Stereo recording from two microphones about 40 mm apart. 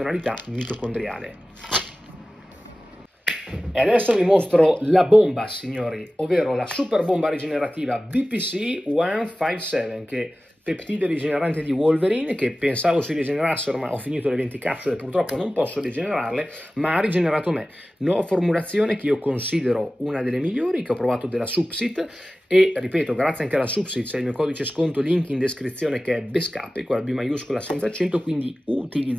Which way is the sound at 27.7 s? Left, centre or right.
Left.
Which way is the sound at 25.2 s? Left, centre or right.
Left.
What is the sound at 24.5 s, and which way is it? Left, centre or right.
Speech, right.